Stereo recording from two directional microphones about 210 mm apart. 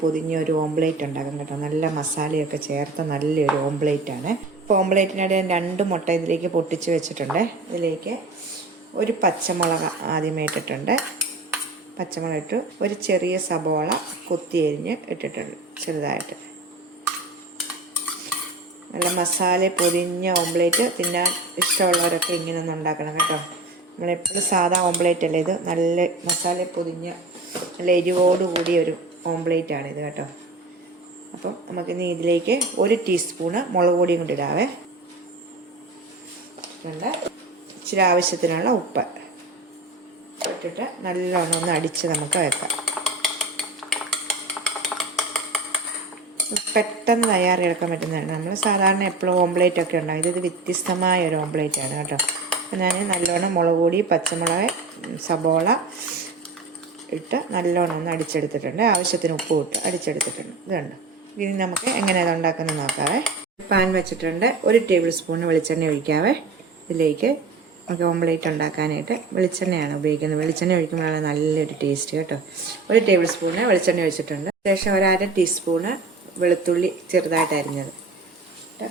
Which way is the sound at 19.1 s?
45° right (ahead or behind).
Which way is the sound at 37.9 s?
50° right (ahead or behind).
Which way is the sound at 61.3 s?
40° right (ahead or behind).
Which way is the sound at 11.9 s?
50° right (ahead or behind).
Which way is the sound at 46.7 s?
50° right (ahead or behind).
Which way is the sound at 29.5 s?
50° right (ahead or behind).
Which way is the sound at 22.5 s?
50° right (ahead or behind).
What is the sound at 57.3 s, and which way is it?
Speech, 50° right (ahead or behind).